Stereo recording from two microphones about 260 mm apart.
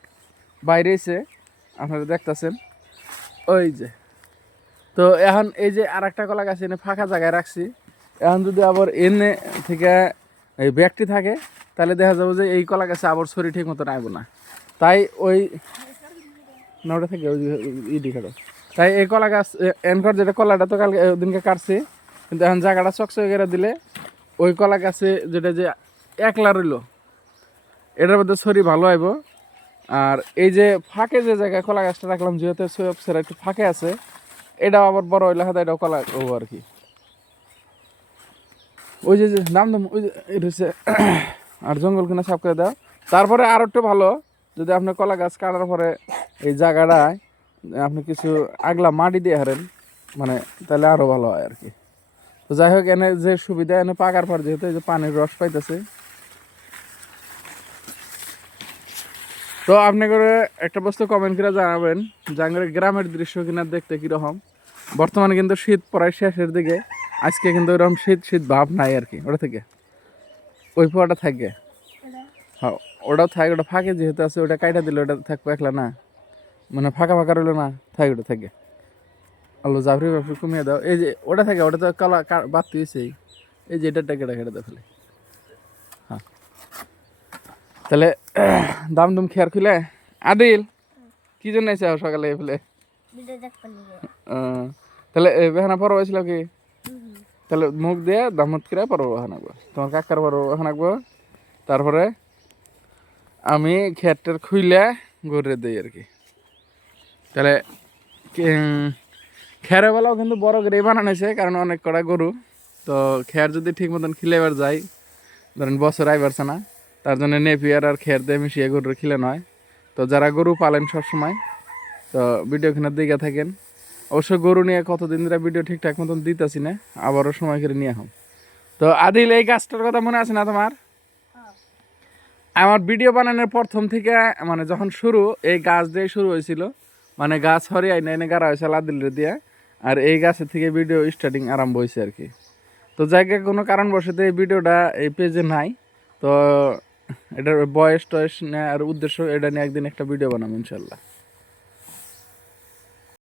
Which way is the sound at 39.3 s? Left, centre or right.
Right.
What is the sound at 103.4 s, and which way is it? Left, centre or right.
Speech, centre.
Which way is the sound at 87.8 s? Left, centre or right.
Centre.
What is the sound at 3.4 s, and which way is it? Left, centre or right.
Speech, centre.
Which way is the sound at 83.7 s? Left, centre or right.
Centre.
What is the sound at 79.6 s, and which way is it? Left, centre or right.
Speech, centre.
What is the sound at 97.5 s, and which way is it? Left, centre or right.
Speech, centre.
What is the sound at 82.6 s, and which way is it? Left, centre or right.
Speech, centre.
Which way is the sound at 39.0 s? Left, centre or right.
Centre.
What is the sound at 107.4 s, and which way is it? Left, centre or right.
Speech, centre.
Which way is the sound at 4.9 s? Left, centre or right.
Centre.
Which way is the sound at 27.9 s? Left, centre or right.
Centre.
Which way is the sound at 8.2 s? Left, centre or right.
Centre.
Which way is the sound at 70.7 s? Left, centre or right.
Centre.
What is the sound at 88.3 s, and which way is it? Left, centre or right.
Speech, centre.